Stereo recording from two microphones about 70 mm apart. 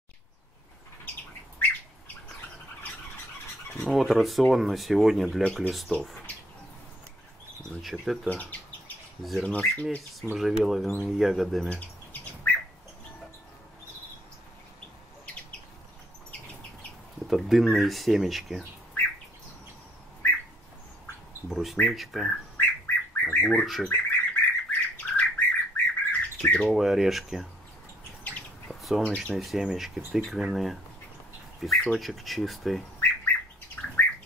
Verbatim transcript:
Ну вот рацион на сегодня для клестов. Значит, это зерносмесь с можжевеловыми ягодами. Это дынные семечки. Брусничка, огурчик, кедровые орешки, подсолнечные семечки, тыквенные, песочек чистый.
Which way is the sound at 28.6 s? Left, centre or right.
Centre.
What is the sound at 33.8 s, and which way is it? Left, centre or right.
Bird, centre.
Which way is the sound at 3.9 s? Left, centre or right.
Centre.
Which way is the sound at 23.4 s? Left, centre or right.
Centre.